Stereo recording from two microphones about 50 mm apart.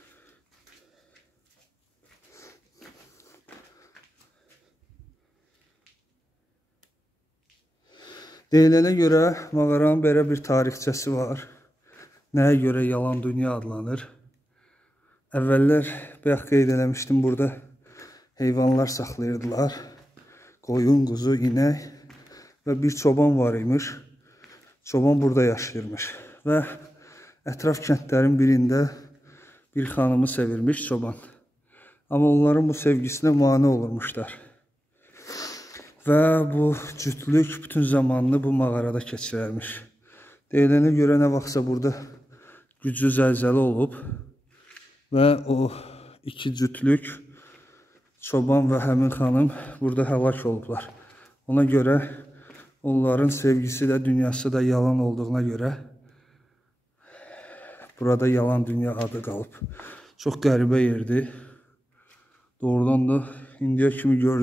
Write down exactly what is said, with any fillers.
Deyilənə görə mağaranın belə bir tarixçəsi var. Nəyə görə Yalan Dünya adlanır? Əvvəllər bayaq qeyd eləmişdim, burada heyvanlar saxlayırdılar. Qoyun, quzu, inək və bir çoban var imiş. Çoban burada yaşayırmış və ətraf kəndlərin birində bir xanımı sevirmiş çoban. Amma onların bu sevgisinə mane olurmuşlar. Və bu cütlük bütün zamanını bu mağarada keçirərmiş. Deyilənə görə nə vaxtsa burada güclü zəlzələ olub və o iki cütlük, çoban və həmin xanım burada həlak olublar. Ona görə onların sevgisi də, dünyası da yalan olduğuna görə burada Yalan Dünya adı qalıb. Çox qəribə yerdir. Doğrudan da indiyə kimi gördüm.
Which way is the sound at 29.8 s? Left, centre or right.
Left.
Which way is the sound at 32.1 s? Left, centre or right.
Left.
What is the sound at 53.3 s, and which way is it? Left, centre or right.
A man's voice, left.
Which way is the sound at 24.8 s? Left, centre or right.
Left.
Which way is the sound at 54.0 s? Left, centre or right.
Left.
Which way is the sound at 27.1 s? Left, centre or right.
Left.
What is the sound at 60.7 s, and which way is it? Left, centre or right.
A man's voice, left.